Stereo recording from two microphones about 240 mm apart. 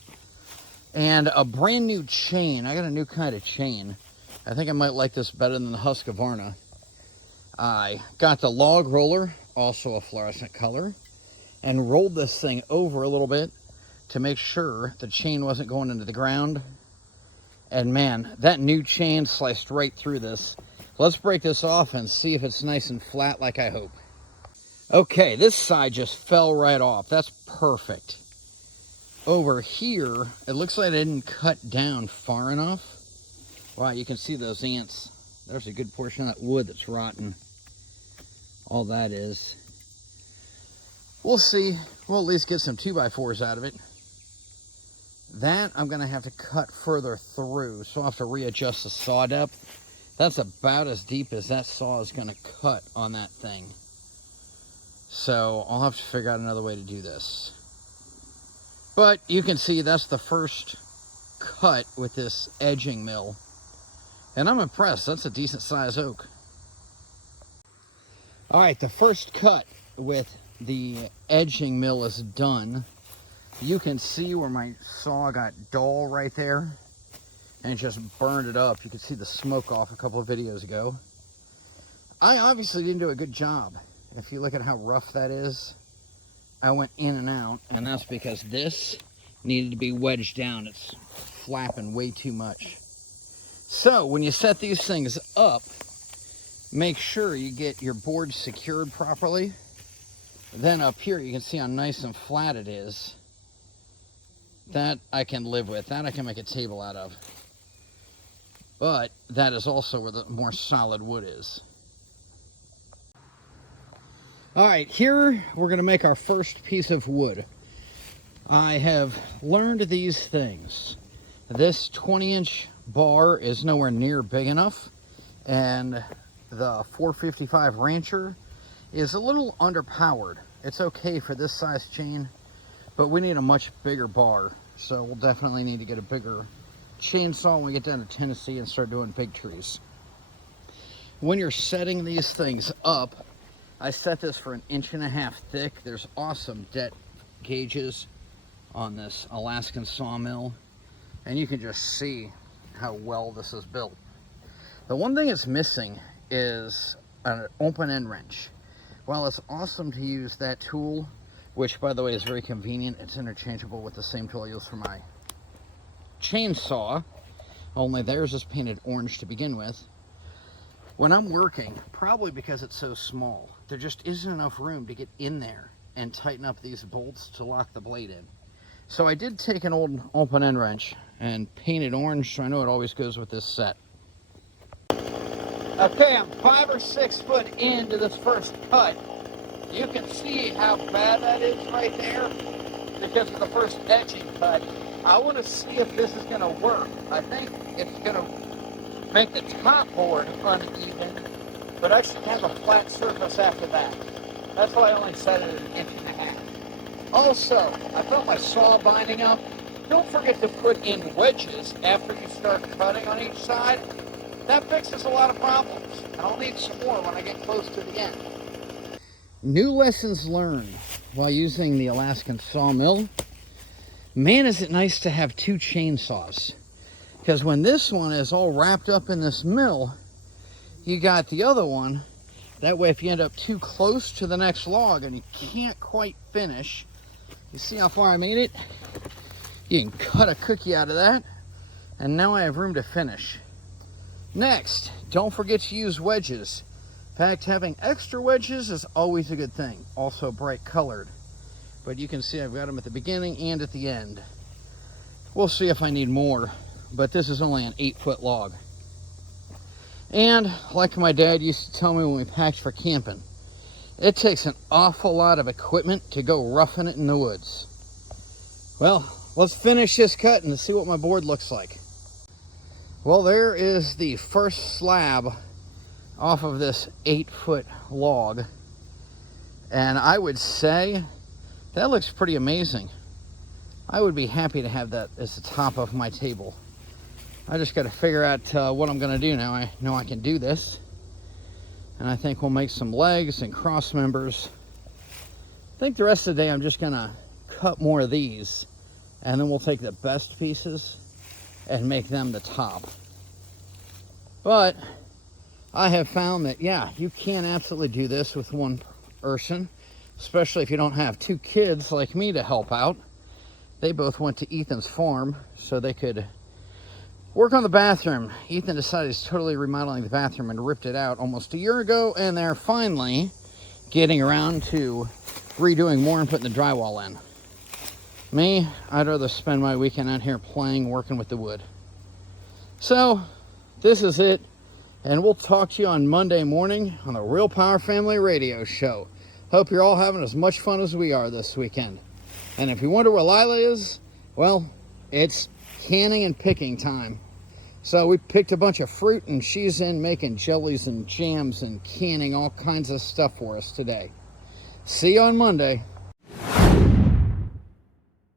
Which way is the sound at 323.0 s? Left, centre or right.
Centre.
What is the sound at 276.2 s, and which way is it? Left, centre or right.
Speech, centre.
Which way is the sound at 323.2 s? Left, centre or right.
Centre.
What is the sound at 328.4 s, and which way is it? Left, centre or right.
Speech, centre.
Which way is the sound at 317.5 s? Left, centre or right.
Centre.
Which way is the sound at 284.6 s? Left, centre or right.
Centre.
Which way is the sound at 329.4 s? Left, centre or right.
Centre.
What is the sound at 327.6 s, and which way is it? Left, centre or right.
Walk, centre.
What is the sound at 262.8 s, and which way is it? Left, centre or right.
Speech, centre.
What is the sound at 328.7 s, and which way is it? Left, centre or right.
Speech, centre.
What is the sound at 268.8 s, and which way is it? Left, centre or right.
Speech, centre.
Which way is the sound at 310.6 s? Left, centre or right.
Centre.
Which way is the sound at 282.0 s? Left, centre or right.
Centre.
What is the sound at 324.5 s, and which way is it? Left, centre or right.
Speech, centre.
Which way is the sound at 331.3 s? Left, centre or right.
Centre.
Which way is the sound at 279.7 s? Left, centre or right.
Centre.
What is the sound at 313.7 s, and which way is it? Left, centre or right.
Speech, centre.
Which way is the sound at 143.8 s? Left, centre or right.
Centre.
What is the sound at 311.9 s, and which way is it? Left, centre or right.
Speech, centre.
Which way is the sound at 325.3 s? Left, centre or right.
Centre.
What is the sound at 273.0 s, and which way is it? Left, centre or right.
Speech, centre.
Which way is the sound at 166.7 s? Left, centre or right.
Centre.